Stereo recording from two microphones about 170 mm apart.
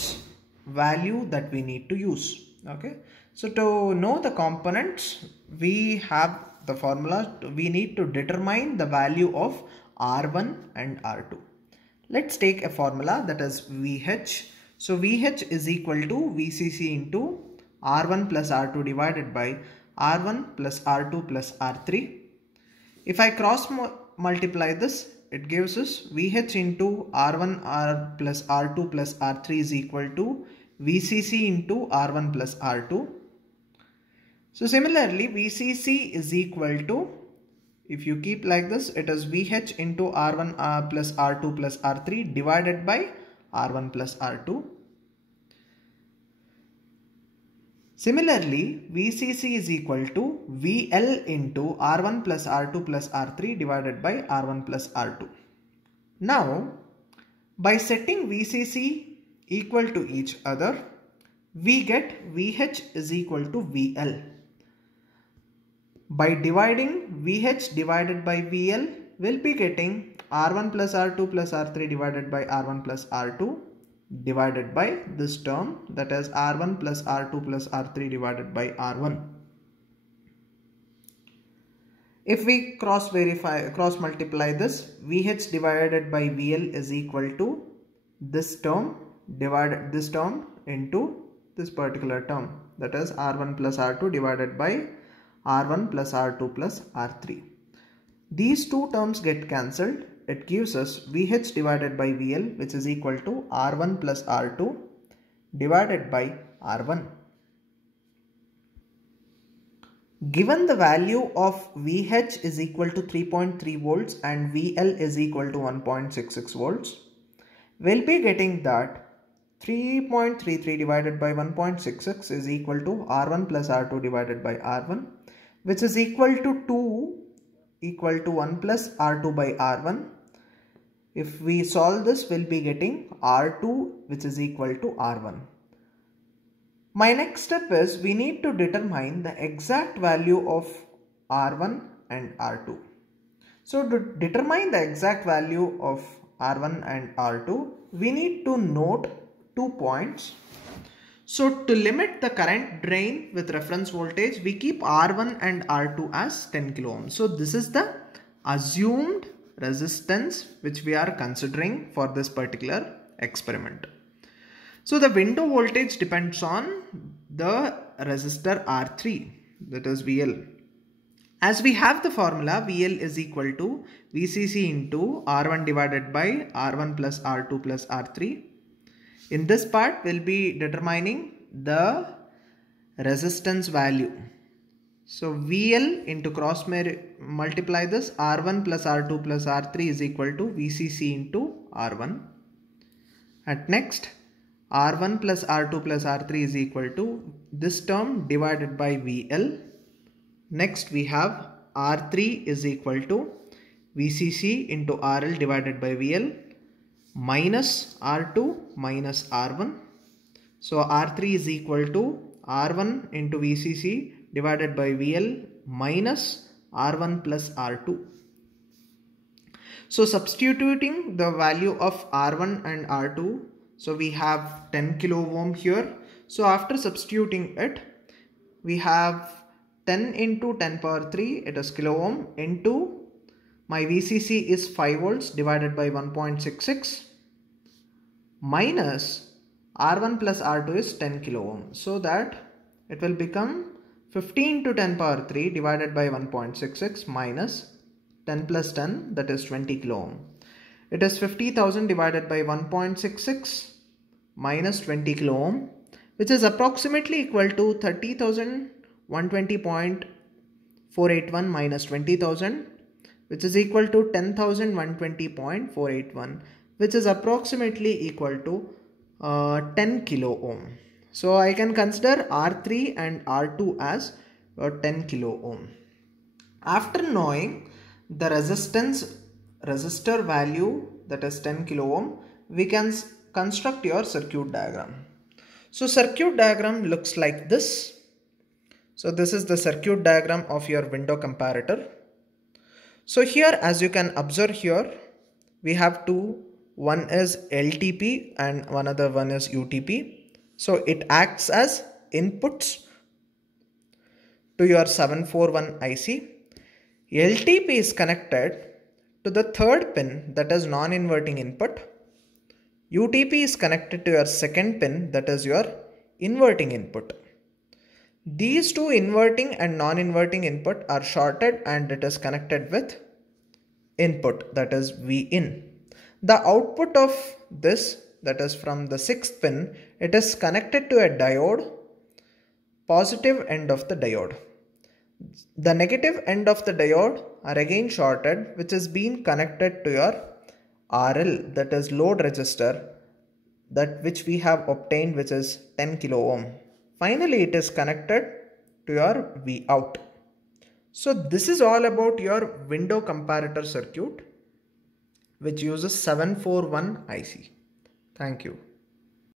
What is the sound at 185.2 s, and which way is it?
A woman's voice, 5° left (ahead or behind).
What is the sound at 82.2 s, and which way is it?
Speech, 15° left (ahead or behind).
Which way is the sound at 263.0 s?
5° left (ahead or behind).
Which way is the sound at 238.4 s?
5° left (ahead or behind).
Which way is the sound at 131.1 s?
15° left (ahead or behind).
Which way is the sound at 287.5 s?
5° left (ahead or behind).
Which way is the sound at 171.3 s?
5° left (ahead or behind).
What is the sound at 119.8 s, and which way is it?
Speech, 15° left (ahead or behind).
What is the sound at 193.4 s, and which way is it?
Speech, 5° left (ahead or behind).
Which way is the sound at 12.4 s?
15° left (ahead or behind).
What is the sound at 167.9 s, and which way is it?
A woman's voice, 5° left (ahead or behind).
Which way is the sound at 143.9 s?
15° left (ahead or behind).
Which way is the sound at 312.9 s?
15° left (ahead or behind).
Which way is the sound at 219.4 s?
5° left (ahead or behind).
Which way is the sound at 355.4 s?
5° left (ahead or behind).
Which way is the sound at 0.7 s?
15° left (ahead or behind).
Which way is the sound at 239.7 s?
10° left (ahead or behind).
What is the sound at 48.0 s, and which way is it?
Speech, 20° left (ahead or behind).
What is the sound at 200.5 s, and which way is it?
Speech, 5° left (ahead or behind).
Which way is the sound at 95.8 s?
15° left (ahead or behind).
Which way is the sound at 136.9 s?
15° left (ahead or behind).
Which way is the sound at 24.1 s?
15° left (ahead or behind).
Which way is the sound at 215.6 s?
5° left (ahead or behind).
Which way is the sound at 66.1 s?
20° left (ahead or behind).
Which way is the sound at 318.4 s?
15° left (ahead or behind).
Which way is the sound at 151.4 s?
Centre (ahead or behind).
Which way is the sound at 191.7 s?
5° left (ahead or behind).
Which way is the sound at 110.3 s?
15° left (ahead or behind).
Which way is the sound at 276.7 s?
Centre (ahead or behind).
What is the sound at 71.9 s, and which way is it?
A man's voice, 15° left (ahead or behind).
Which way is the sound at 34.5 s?
20° left (ahead or behind).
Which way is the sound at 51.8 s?
20° left (ahead or behind).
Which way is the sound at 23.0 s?
20° left (ahead or behind).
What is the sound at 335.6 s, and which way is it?
Speech, 15° left (ahead or behind).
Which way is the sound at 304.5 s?
10° left (ahead or behind).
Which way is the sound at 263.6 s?
10° left (ahead or behind).